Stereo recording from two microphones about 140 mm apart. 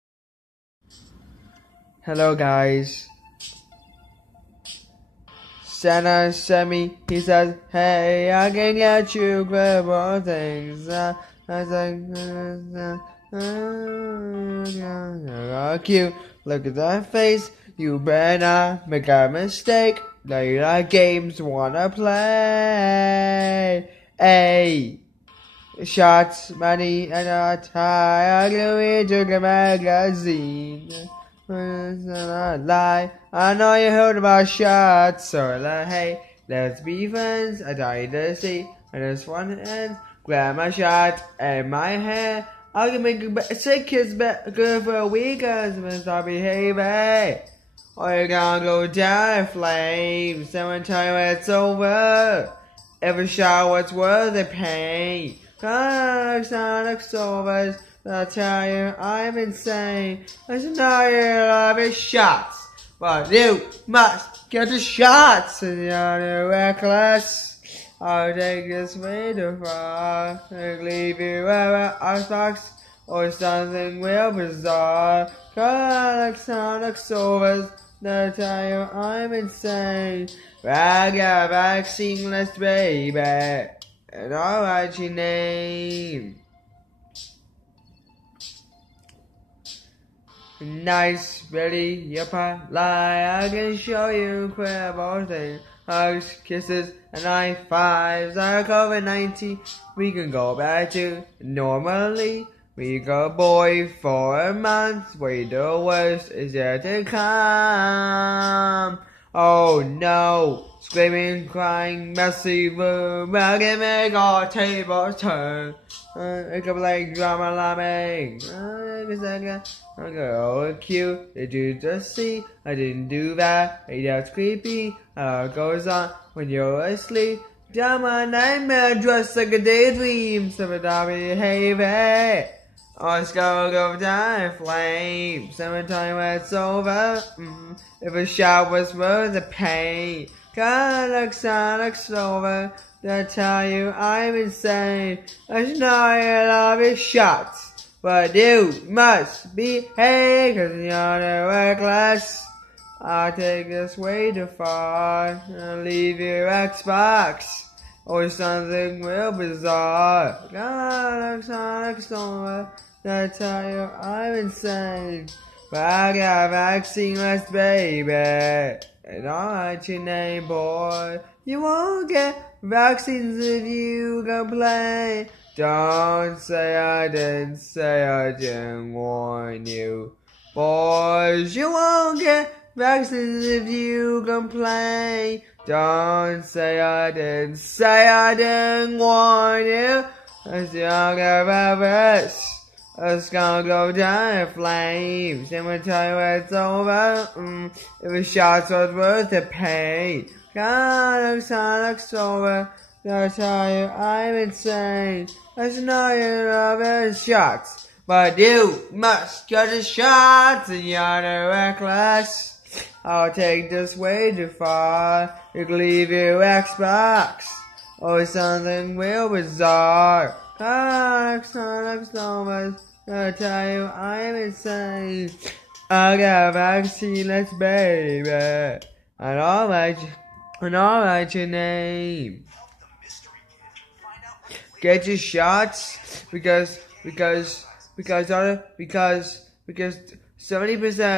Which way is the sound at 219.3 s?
10° right (ahead or behind).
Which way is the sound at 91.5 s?
10° right (ahead or behind).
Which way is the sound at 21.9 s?
10° left (ahead or behind).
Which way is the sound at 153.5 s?
10° right (ahead or behind).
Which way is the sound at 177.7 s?
Centre (ahead or behind).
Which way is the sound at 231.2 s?
5° left (ahead or behind).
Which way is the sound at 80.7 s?
10° left (ahead or behind).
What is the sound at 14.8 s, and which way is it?
Speech, 5° right (ahead or behind).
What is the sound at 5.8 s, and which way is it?
Speech, 5° right (ahead or behind).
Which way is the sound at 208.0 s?
5° right (ahead or behind).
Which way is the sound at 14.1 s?
10° right (ahead or behind).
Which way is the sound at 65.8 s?
10° right (ahead or behind).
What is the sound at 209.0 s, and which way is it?
Speech, centre (ahead or behind).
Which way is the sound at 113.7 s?
Centre (ahead or behind).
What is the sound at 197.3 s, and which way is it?
Speech, 15° right (ahead or behind).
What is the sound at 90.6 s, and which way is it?
Speech, 5° right (ahead or behind).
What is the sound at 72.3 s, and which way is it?
Music, 10° right (ahead or behind).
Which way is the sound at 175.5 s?
15° right (ahead or behind).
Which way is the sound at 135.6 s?
15° right (ahead or behind).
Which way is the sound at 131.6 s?
15° right (ahead or behind).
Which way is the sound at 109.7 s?
5° right (ahead or behind).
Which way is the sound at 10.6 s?
20° left (ahead or behind).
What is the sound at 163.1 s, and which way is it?
Music, 15° right (ahead or behind).